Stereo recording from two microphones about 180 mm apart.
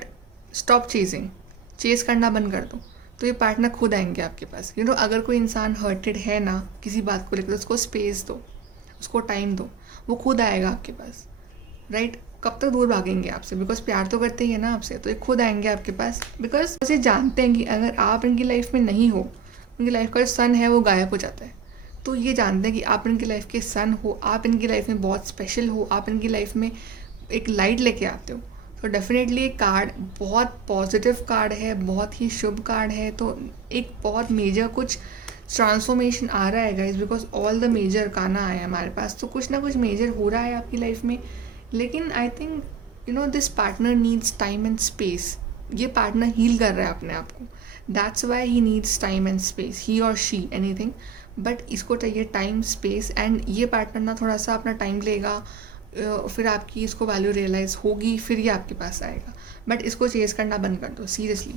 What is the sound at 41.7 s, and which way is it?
A woman's voice, 55° right (ahead or behind).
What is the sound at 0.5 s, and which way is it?
A woman's voice, 50° right (ahead or behind).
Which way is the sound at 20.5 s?
50° right (ahead or behind).